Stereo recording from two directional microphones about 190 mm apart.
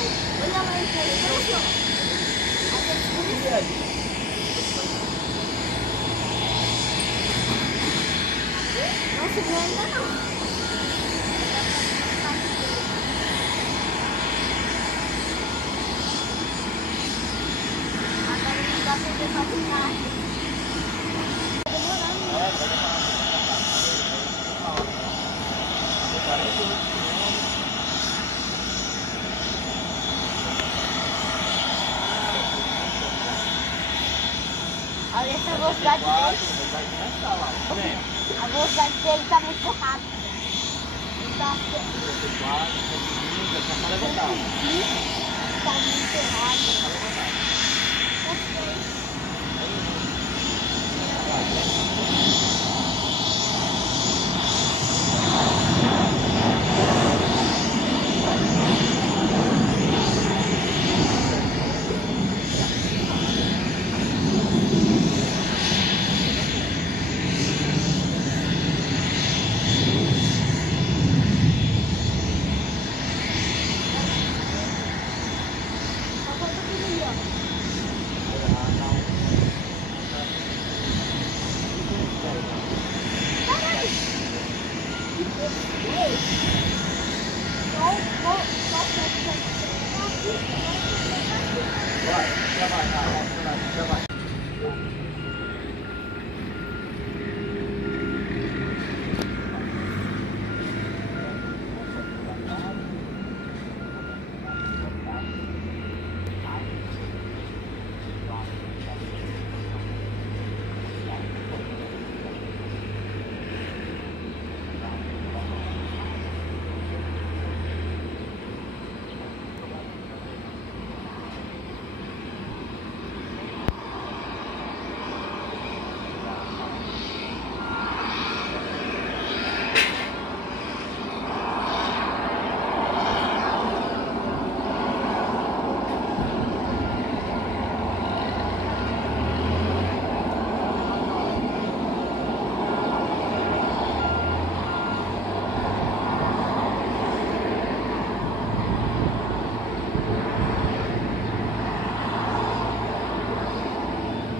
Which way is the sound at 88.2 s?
50° right (ahead or behind).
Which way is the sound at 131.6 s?
10° left (ahead or behind).